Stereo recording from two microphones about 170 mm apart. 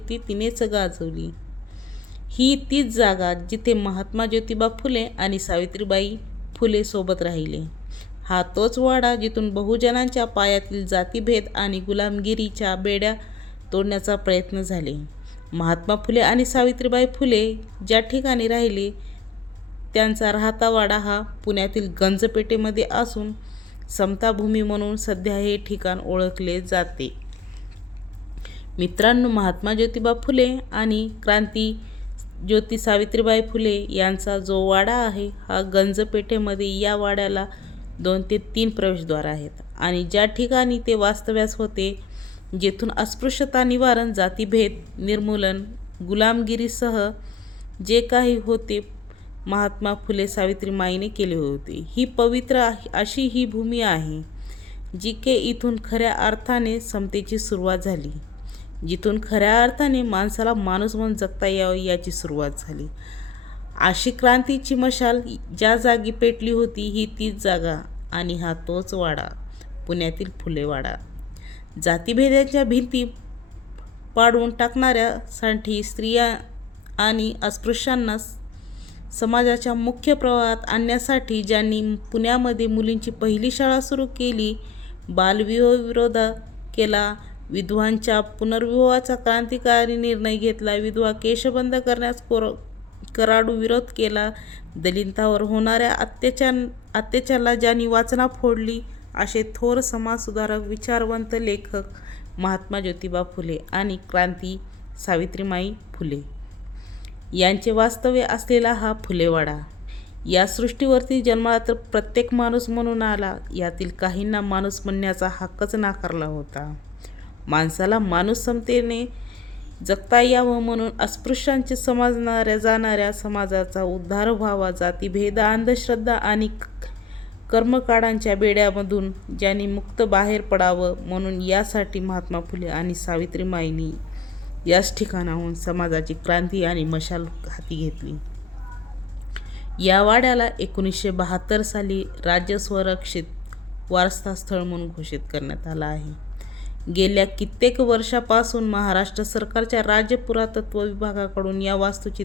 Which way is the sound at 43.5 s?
35° left (ahead or behind).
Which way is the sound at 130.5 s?
30° left (ahead or behind).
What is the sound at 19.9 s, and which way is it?
A woman's voice, 35° left (ahead or behind).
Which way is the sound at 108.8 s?
35° left (ahead or behind).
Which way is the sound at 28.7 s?
45° left (ahead or behind).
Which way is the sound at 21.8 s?
35° left (ahead or behind).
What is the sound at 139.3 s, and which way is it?
Speech, 35° left (ahead or behind).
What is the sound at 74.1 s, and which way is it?
A woman's voice, 45° left (ahead or behind).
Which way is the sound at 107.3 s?
30° left (ahead or behind).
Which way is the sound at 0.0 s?
30° left (ahead or behind).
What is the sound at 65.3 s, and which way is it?
A woman's voice, 40° left (ahead or behind).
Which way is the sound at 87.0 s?
45° left (ahead or behind).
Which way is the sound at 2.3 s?
30° left (ahead or behind).